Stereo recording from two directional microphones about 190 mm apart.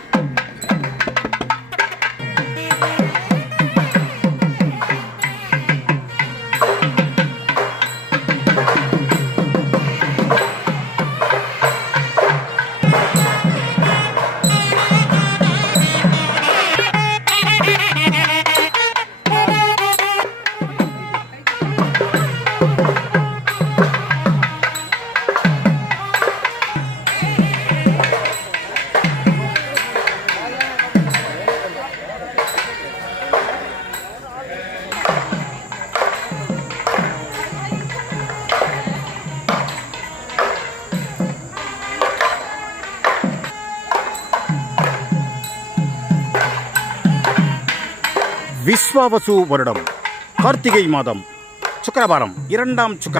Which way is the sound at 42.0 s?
5° left (ahead or behind).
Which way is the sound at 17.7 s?
5° left (ahead or behind).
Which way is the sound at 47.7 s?
10° right (ahead or behind).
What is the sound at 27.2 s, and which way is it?
Music, 40° left (ahead or behind).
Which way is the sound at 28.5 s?
60° left (ahead or behind).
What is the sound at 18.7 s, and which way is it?
Music, 25° left (ahead or behind).